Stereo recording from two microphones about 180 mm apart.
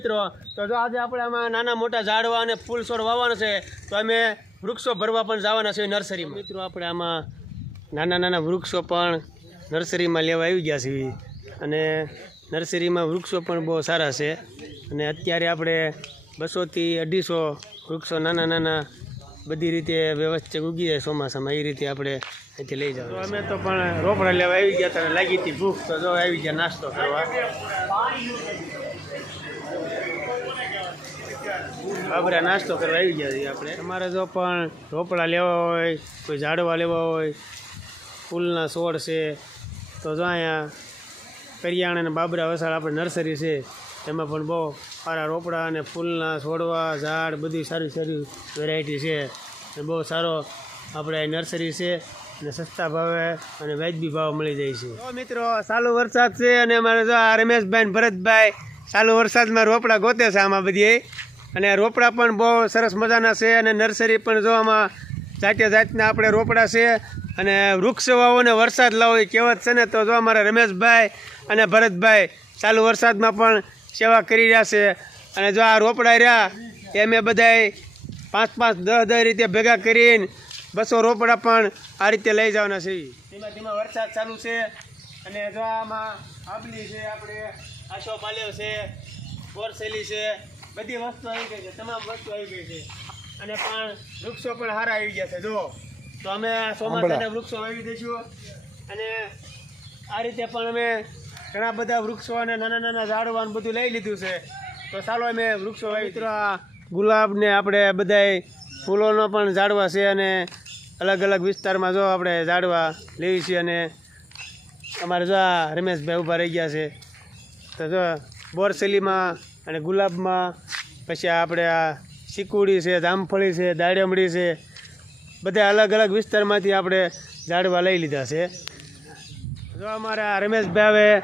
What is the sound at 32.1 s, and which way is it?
Speech, 5° right (ahead or behind).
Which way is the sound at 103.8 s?
5° left (ahead or behind).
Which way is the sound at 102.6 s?
30° left (ahead or behind).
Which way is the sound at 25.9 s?
5° left (ahead or behind).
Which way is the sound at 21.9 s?
Centre (ahead or behind).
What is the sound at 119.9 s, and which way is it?
Speech, 10° right (ahead or behind).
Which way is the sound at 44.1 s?
Centre (ahead or behind).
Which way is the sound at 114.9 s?
10° right (ahead or behind).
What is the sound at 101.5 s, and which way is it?
Speech, 20° left (ahead or behind).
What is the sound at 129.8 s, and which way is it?
Speech, centre (ahead or behind).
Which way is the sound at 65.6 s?
Centre (ahead or behind).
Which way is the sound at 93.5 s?
15° right (ahead or behind).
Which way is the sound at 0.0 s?
5° left (ahead or behind).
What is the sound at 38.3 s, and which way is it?
Speech, centre (ahead or behind).